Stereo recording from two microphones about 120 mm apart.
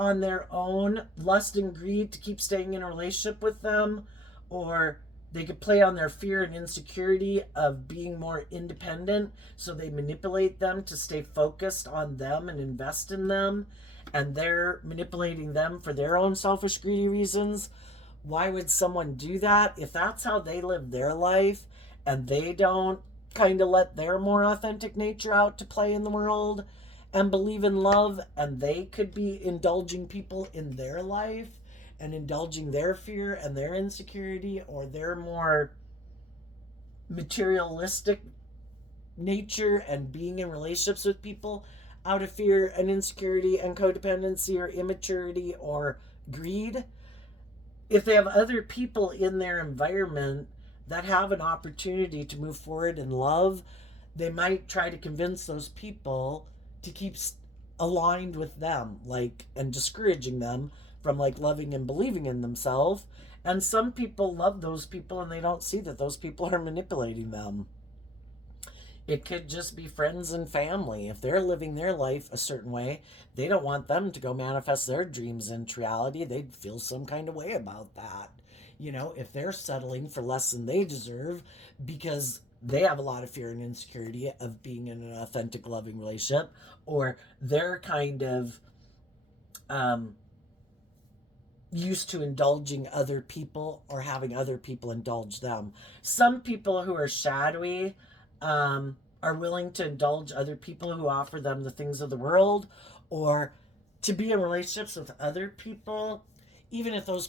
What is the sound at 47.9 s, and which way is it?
Speech, 50° left (ahead or behind).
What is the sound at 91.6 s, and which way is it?
Speech, 55° left (ahead or behind).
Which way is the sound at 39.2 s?
55° left (ahead or behind).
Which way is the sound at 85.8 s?
55° left (ahead or behind).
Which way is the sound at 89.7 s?
45° left (ahead or behind).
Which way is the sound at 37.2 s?
45° left (ahead or behind).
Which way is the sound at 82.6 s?
50° left (ahead or behind).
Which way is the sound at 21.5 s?
55° left (ahead or behind).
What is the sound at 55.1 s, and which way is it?
A woman's voice, 60° left (ahead or behind).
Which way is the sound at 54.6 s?
50° left (ahead or behind).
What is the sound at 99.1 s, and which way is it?
Speech, 45° left (ahead or behind).